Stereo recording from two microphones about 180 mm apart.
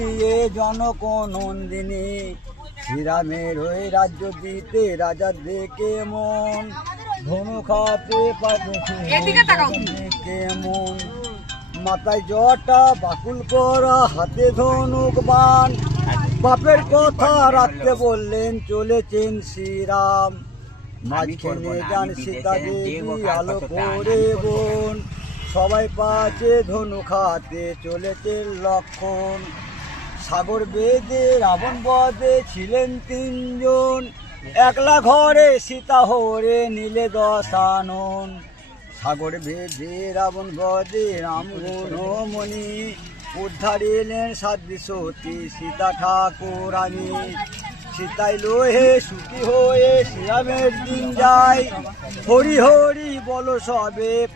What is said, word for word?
এ জনকনন্দিনী শ্রীরামের ওই রাজ্য দিতে রাজা দেখে মন ধনু খাতে দেখে মন মাথায় জটা বাকুল করা হাতে ধনুক বান বাপের কথা রাখতে বললেন চলেছেন শ্রীরাম মাঝখানে যান সীতা দেবী আলো করে বোন সবাই পাচ্ছে ধনু খাতে চলেছেন লক্ষণ সাগর বেদে রাবণ বধে ছিলেন তিনজন একলা ঘরে সীতা হরে নীলে দশানন সাগর বেদে রাবণ বধে রাম গুণমণি উদ্ধার এলেন সাধ্বী সতী সীতা ঠাকুরানী সীতাই লোহে সুখী হয়ে শ্রীরামের দিন যায় হরি হরি বলো সবে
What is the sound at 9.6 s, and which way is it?
Speech, 30° left (ahead or behind).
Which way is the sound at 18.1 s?
20° left (ahead or behind).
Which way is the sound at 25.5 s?
30° left (ahead or behind).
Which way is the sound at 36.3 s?
10° left (ahead or behind).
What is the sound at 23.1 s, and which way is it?
Speech, 45° left (ahead or behind).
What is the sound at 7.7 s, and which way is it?
Cowbell, 35° left (ahead or behind).